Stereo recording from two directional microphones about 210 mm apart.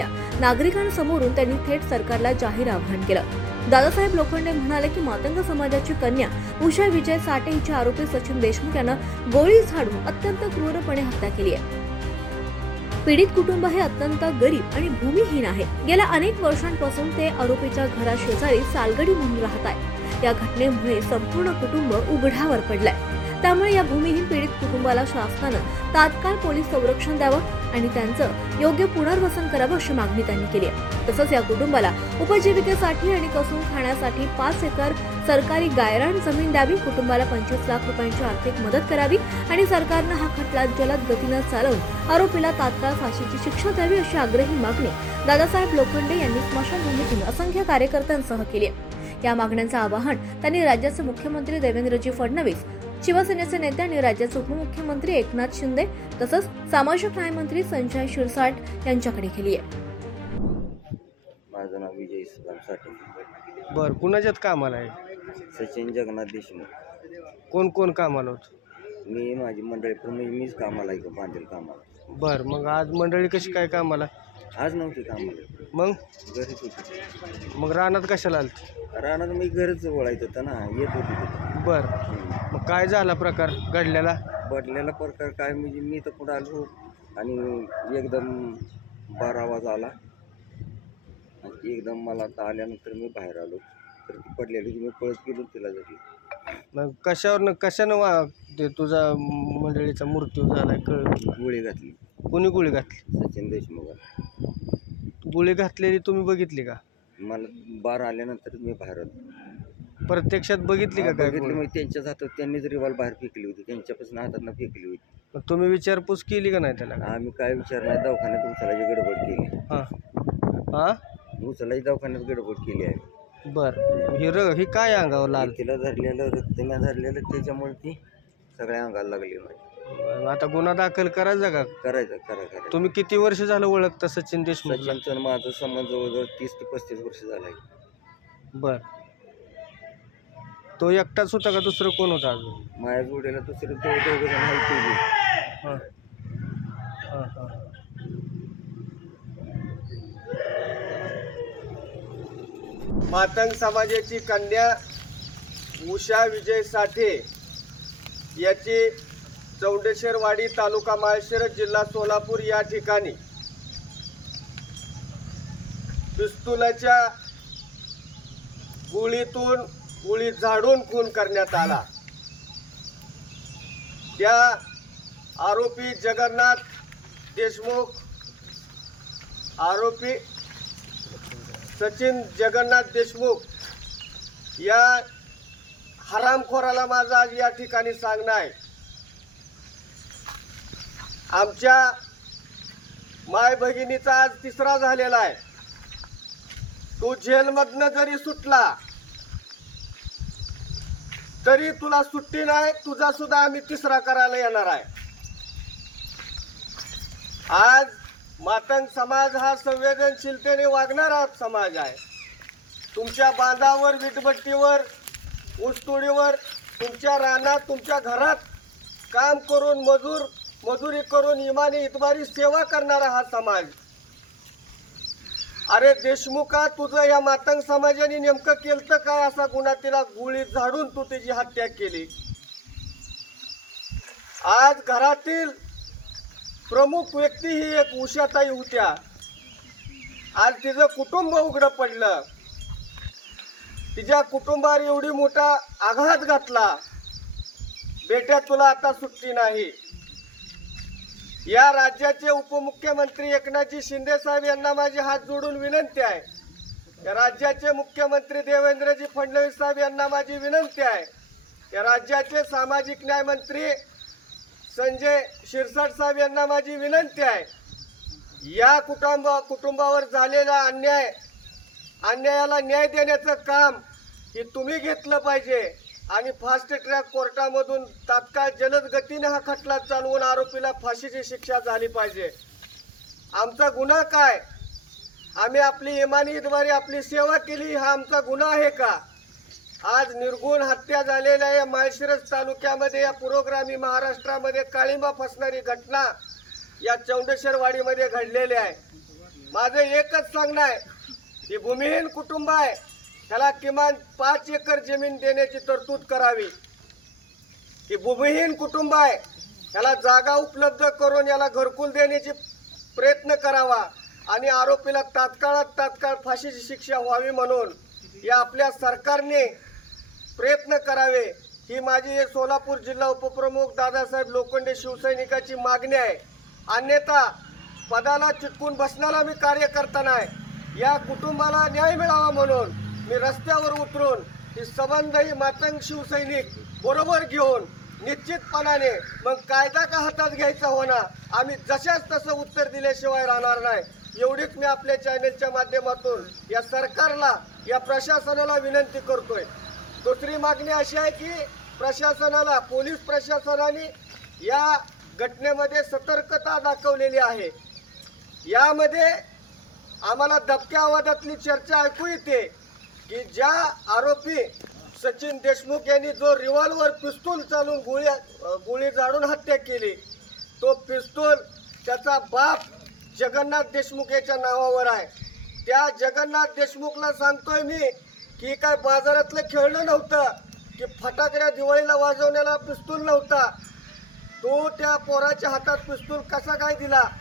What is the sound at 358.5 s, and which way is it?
Speech, 25° left (ahead or behind).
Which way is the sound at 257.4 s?
25° left (ahead or behind).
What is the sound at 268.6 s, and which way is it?
Speech, 30° left (ahead or behind).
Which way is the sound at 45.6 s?
Centre (ahead or behind).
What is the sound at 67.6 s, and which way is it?
A man's voice, 90° left.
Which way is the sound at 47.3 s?
Centre (ahead or behind).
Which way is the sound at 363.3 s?
25° left (ahead or behind).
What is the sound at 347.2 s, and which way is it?
Speech, 25° left (ahead or behind).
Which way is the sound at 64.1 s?
90° left.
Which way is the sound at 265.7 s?
25° left (ahead or behind).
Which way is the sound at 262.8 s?
10° left (ahead or behind).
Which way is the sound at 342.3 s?
25° left (ahead or behind).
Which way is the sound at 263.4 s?
25° left (ahead or behind).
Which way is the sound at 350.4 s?
25° left (ahead or behind).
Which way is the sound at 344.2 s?
25° left (ahead or behind).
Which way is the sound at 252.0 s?
30° left (ahead or behind).